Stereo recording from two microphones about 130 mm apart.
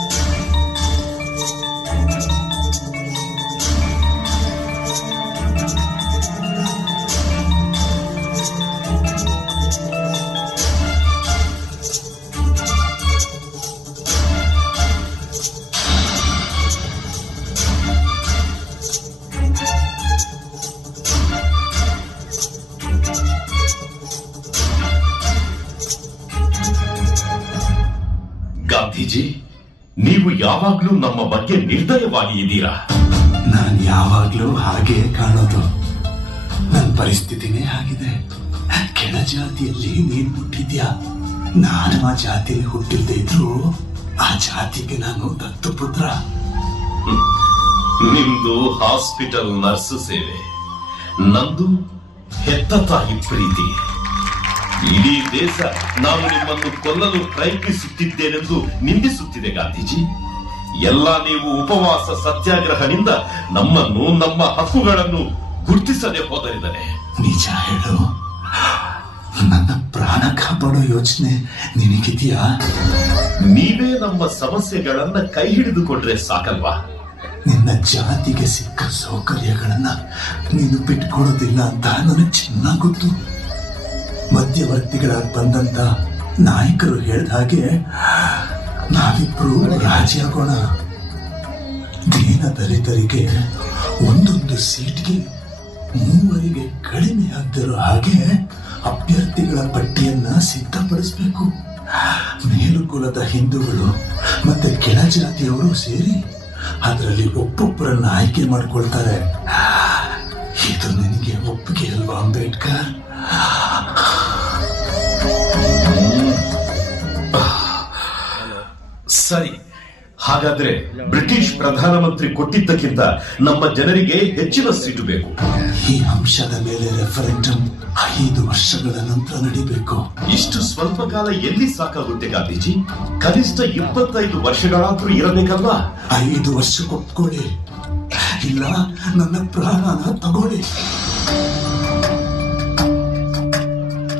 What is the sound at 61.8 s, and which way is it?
Speech, 20° left (ahead or behind).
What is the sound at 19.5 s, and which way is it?
Music, centre (ahead or behind).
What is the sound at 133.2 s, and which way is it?
A man's voice, 20° left (ahead or behind).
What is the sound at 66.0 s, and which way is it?
Music, centre (ahead or behind).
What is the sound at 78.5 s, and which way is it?
Music, centre (ahead or behind).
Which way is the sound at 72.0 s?
20° left (ahead or behind).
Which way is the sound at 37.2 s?
Centre (ahead or behind).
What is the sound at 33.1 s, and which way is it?
Speech, 15° left (ahead or behind).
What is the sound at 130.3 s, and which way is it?
Speech, centre (ahead or behind).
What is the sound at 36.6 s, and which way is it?
Music, 20° left (ahead or behind).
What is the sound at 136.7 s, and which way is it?
Speech, centre (ahead or behind).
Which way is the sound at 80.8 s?
20° left (ahead or behind).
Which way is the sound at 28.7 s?
Centre (ahead or behind).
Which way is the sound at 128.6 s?
Centre (ahead or behind).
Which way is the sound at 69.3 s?
25° left (ahead or behind).